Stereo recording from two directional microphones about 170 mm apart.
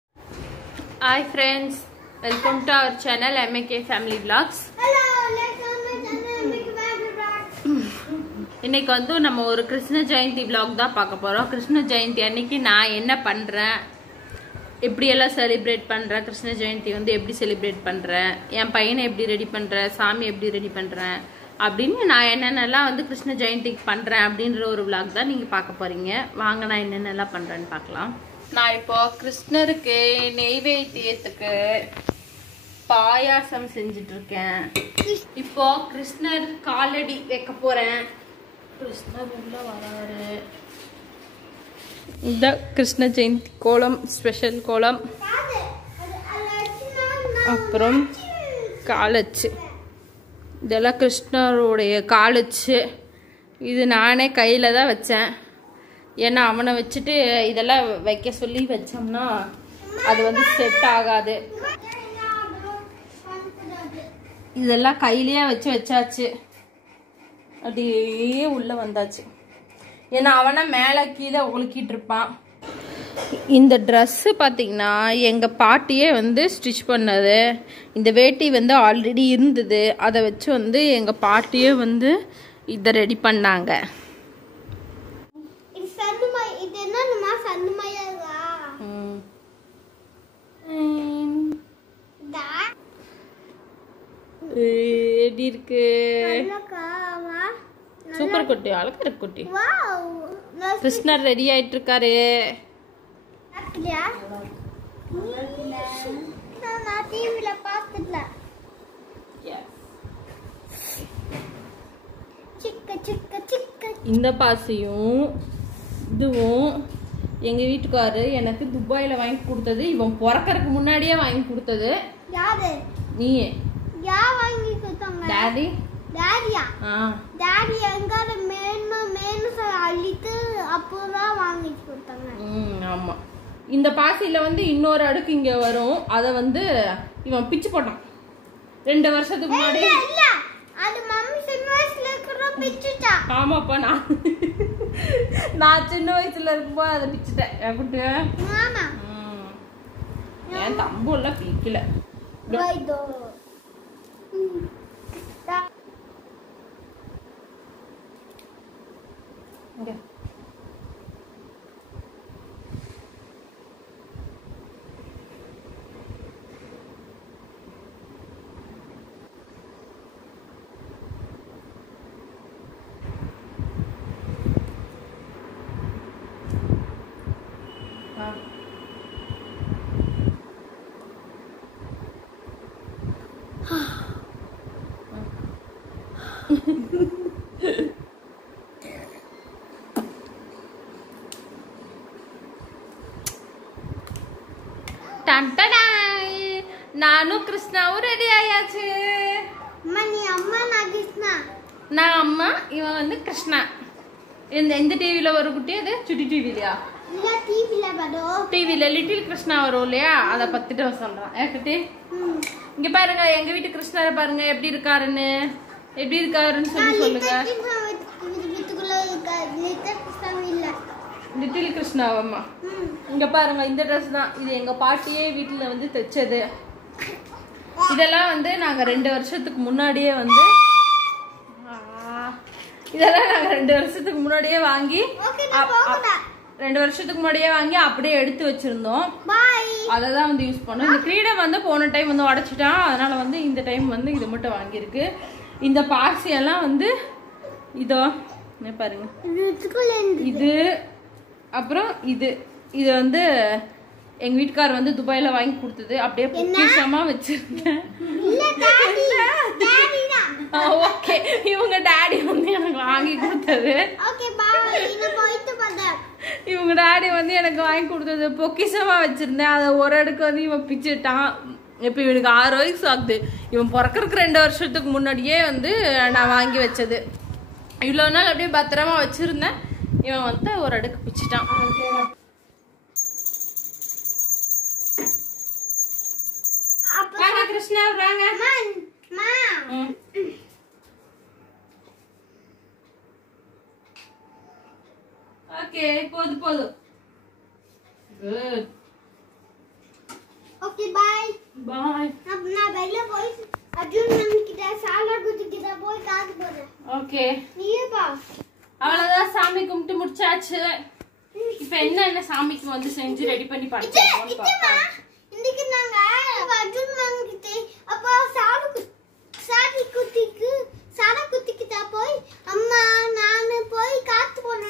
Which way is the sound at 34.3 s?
20° left (ahead or behind).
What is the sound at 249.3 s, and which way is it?
A child's voice, 10° left (ahead or behind).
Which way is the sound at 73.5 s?
15° left (ahead or behind).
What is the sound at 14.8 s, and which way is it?
A woman's voice, 5° left (ahead or behind).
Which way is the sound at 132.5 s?
30° right (ahead or behind).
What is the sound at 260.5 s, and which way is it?
A woman's voice, centre (ahead or behind).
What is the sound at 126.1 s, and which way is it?
A child's voice, 10° left (ahead or behind).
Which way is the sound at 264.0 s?
35° left (ahead or behind).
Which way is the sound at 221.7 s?
5° right (ahead or behind).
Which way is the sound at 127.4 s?
10° left (ahead or behind).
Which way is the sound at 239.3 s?
10° left (ahead or behind).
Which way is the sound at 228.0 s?
5° right (ahead or behind).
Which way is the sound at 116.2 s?
30° right (ahead or behind).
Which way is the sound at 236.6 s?
10° right (ahead or behind).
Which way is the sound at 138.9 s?
35° right (ahead or behind).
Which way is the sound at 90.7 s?
30° left (ahead or behind).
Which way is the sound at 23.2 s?
10° left (ahead or behind).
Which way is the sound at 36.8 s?
Centre (ahead or behind).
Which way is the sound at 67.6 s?
20° left (ahead or behind).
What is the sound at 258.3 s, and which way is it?
A child's voice, 25° left (ahead or behind).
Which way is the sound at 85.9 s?
Centre (ahead or behind).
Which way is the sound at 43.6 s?
20° left (ahead or behind).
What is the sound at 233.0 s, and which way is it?
A woman's voice, 10° right (ahead or behind).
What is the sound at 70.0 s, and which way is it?
A woman's voice, 15° left (ahead or behind).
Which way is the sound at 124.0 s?
10° left (ahead or behind).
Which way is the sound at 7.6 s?
10° left (ahead or behind).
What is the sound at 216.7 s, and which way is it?
A child's voice, 15° left (ahead or behind).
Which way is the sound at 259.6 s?
25° left (ahead or behind).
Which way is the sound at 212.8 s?
10° right (ahead or behind).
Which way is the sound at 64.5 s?
10° left (ahead or behind).